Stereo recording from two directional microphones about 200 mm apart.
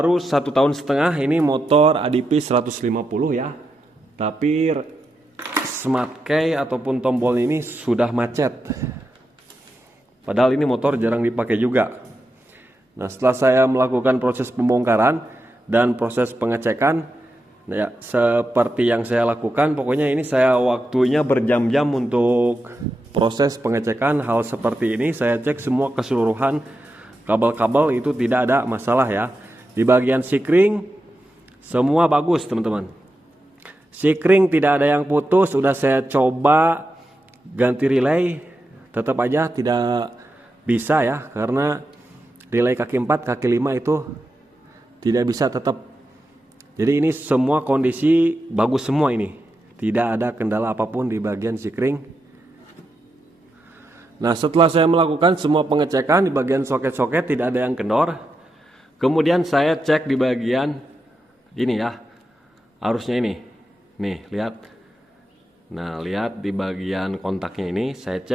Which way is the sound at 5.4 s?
10° right (ahead or behind).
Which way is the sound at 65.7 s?
Centre (ahead or behind).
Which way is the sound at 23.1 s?
25° right (ahead or behind).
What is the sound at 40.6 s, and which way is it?
A man's voice, 10° right (ahead or behind).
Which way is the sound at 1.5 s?
25° right (ahead or behind).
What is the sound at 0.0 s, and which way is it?
Speech, centre (ahead or behind).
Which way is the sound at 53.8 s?
15° right (ahead or behind).